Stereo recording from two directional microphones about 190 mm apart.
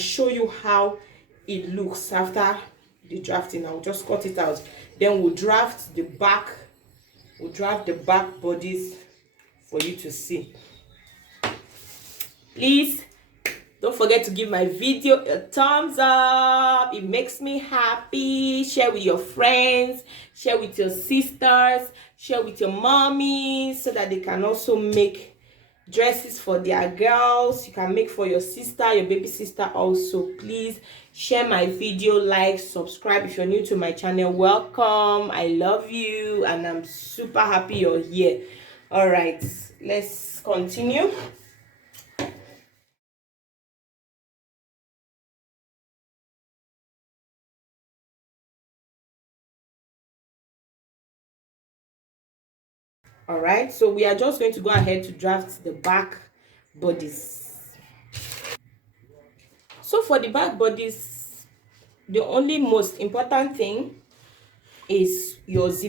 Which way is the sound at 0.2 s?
40° left (ahead or behind).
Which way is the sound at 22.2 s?
35° left (ahead or behind).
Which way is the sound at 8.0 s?
30° left (ahead or behind).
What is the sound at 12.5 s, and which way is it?
Speech, 40° left (ahead or behind).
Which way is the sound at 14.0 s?
30° left (ahead or behind).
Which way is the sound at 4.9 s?
30° left (ahead or behind).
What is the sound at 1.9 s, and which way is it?
Speech, 35° left (ahead or behind).